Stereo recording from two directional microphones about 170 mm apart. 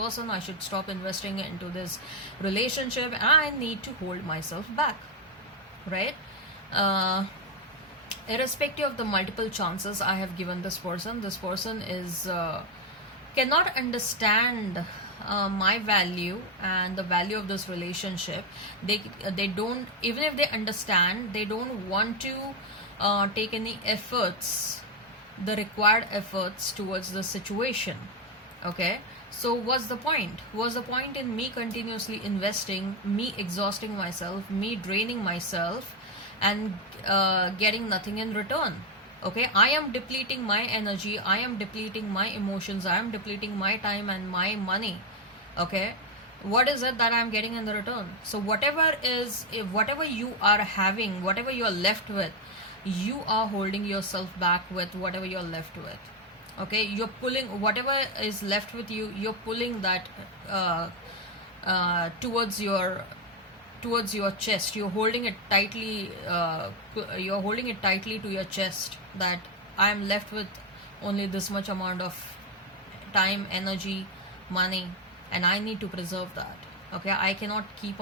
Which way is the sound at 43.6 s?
35° left (ahead or behind).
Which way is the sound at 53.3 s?
30° left (ahead or behind).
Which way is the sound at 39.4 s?
35° left (ahead or behind).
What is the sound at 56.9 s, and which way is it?
Speech, 35° left (ahead or behind).